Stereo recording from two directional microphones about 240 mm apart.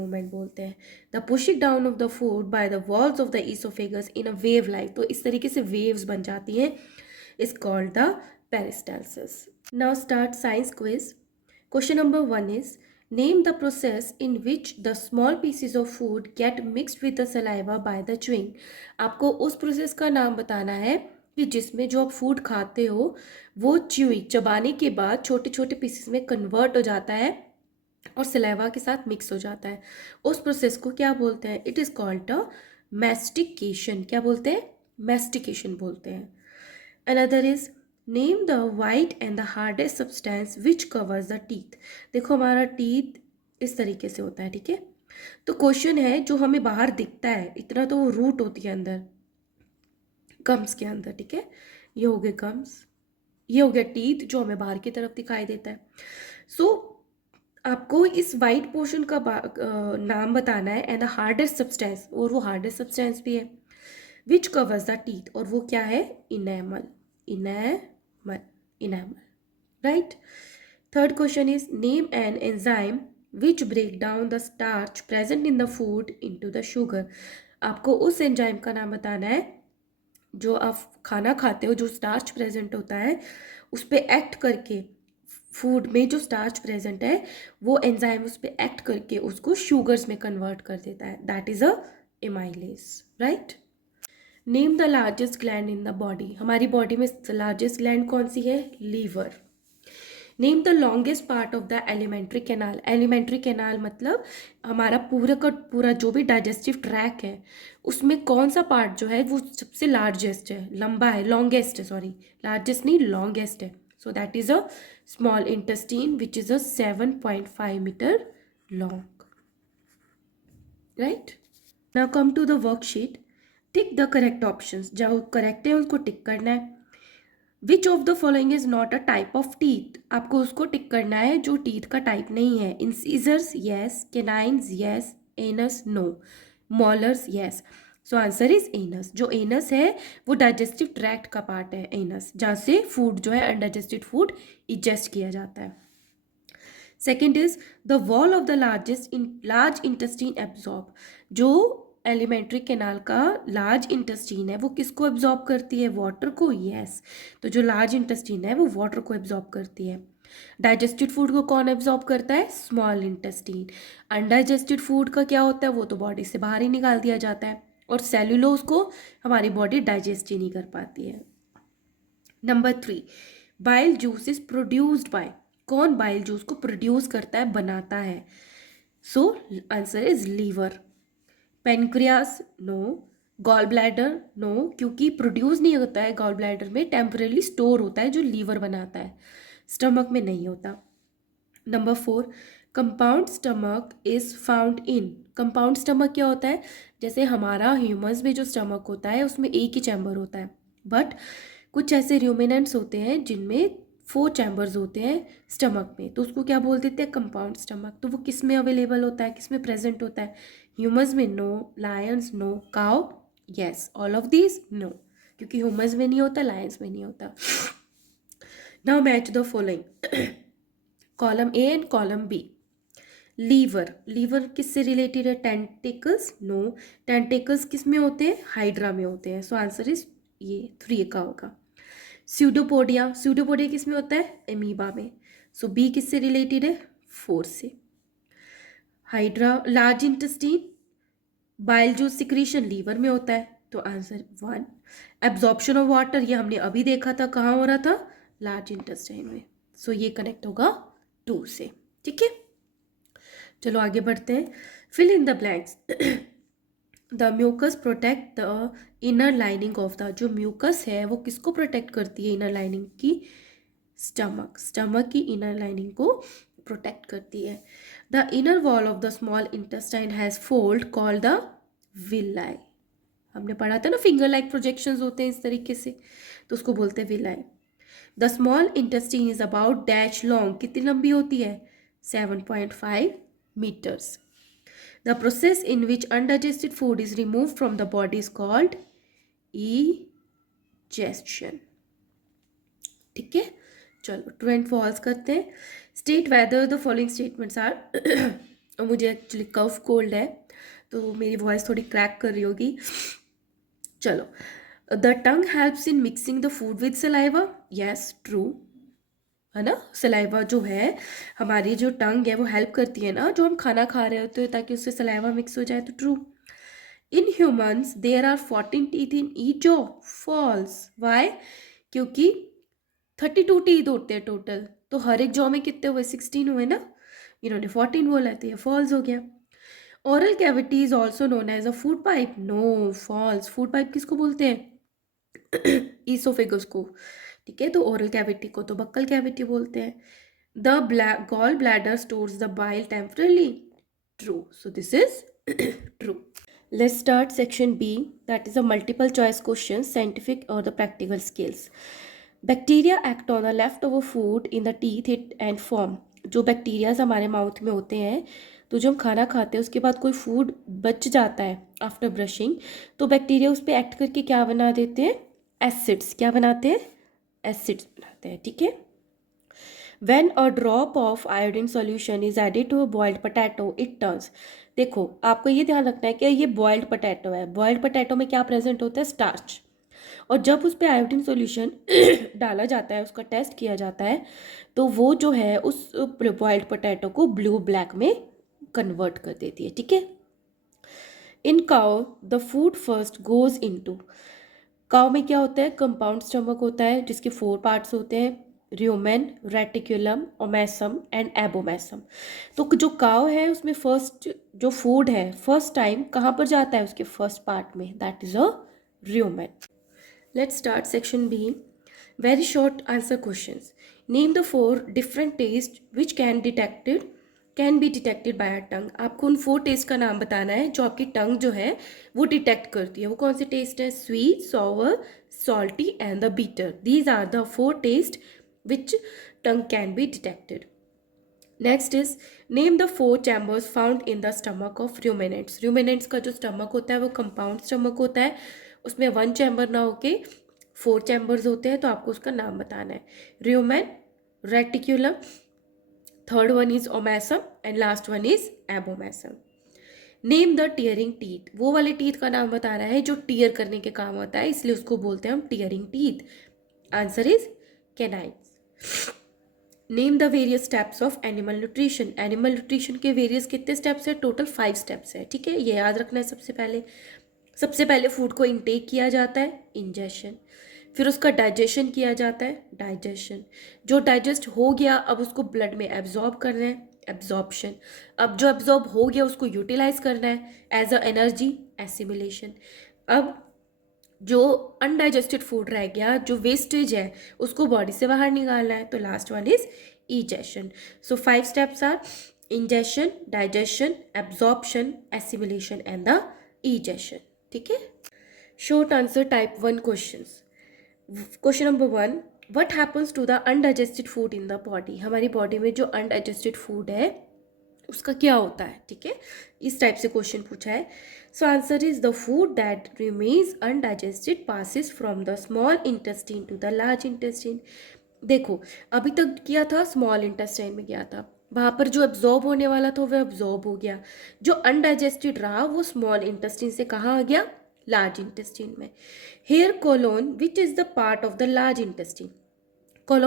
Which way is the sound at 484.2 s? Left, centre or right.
Right.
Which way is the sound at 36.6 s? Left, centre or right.
Right.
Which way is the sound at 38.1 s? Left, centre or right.
Right.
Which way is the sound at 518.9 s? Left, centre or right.
Right.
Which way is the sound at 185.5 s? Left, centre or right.
Right.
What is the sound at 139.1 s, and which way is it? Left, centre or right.
A woman's voice, right.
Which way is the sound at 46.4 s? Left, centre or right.
Right.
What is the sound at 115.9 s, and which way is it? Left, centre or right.
A woman's voice, right.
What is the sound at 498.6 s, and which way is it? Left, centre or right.
A woman's voice, right.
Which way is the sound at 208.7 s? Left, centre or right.
Right.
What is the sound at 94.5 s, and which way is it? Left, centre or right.
A woman's voice, right.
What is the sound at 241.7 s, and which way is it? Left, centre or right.
A woman's voice, right.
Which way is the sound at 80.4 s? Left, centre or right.
Right.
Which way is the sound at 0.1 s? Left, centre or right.
Right.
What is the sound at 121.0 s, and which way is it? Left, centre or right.
A woman's voice, right.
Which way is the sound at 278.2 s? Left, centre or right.
Right.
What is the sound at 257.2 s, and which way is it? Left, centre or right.
A woman's voice, right.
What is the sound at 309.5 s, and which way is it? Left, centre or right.
A woman's voice, right.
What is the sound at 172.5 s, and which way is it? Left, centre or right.
A woman's voice, right.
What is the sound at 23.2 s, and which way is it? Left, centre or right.
A woman's voice, right.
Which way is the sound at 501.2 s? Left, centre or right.
Right.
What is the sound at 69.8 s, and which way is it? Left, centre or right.
A woman's voice, right.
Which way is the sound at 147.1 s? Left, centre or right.
Right.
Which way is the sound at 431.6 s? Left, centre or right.
Right.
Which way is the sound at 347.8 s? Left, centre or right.
Right.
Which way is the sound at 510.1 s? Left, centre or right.
Right.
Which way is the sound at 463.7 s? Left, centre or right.
Right.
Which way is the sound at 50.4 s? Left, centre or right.
Right.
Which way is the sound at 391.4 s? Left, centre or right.
Right.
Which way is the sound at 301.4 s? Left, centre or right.
Right.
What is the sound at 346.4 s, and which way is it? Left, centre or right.
Speech, right.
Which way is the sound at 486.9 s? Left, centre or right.
Right.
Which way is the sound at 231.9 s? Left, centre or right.
Right.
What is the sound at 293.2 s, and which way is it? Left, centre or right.
A woman's voice, right.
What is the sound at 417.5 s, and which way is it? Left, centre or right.
A woman's voice, right.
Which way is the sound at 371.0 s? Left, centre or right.
Right.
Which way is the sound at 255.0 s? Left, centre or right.
Right.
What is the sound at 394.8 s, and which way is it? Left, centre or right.
Speech, right.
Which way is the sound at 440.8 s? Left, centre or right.
Right.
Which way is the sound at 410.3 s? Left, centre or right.
Right.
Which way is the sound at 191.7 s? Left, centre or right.
Right.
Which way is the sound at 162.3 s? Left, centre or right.
Right.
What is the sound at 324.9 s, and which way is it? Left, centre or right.
A woman's voice, right.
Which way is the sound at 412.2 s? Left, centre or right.
Right.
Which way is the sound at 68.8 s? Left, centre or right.
Right.